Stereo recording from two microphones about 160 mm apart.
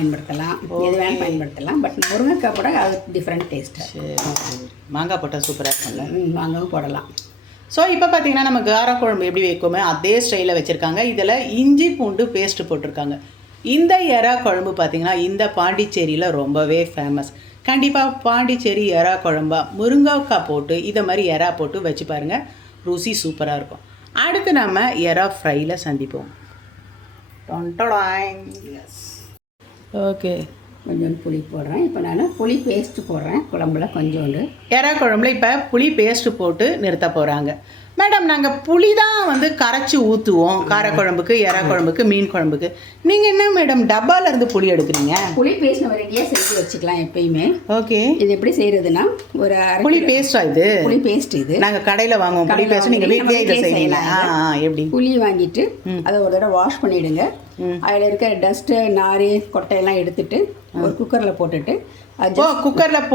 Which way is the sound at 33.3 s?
65° left (ahead or behind).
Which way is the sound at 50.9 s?
50° left (ahead or behind).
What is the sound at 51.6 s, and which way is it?
A woman's voice, 20° right (ahead or behind).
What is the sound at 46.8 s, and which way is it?
Speech, 60° left (ahead or behind).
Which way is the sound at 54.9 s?
55° left (ahead or behind).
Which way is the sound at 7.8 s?
30° right (ahead or behind).